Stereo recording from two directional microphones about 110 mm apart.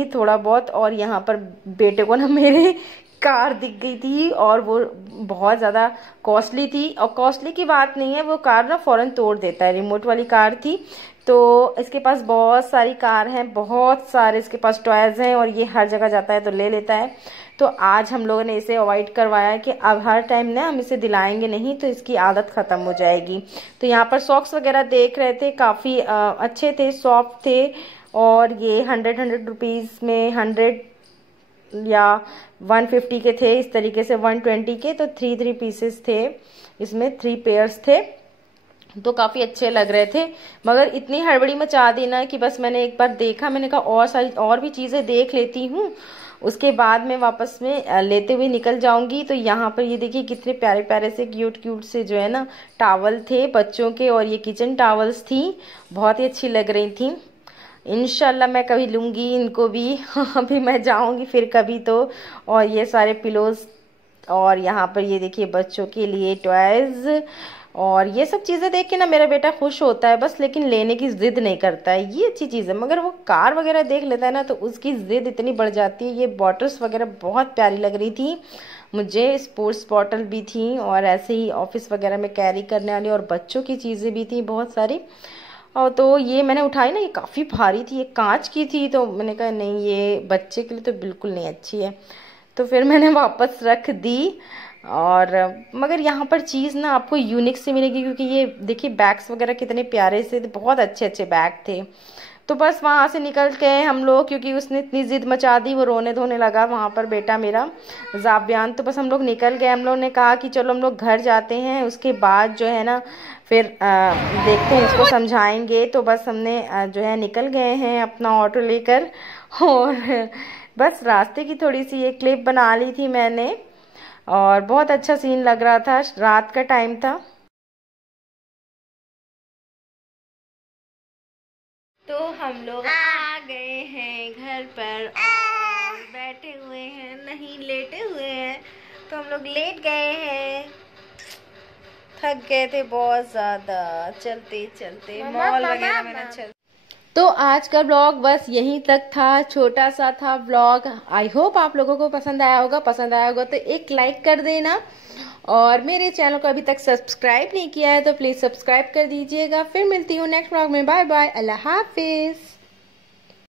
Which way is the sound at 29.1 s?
5° right (ahead or behind).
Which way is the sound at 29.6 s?
20° right (ahead or behind).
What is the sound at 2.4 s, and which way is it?
A woman's voice, 20° right (ahead or behind).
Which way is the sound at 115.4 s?
15° right (ahead or behind).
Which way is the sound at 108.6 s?
5° right (ahead or behind).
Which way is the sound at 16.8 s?
15° right (ahead or behind).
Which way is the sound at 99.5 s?
5° right (ahead or behind).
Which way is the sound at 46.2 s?
15° right (ahead or behind).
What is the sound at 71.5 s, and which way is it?
A woman's voice, 10° right (ahead or behind).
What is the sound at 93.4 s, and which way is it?
A woman's voice, 10° right (ahead or behind).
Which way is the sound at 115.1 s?
5° right (ahead or behind).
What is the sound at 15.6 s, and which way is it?
A woman's voice, 25° left (ahead or behind).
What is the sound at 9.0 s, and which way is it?
A woman's voice, 15° right (ahead or behind).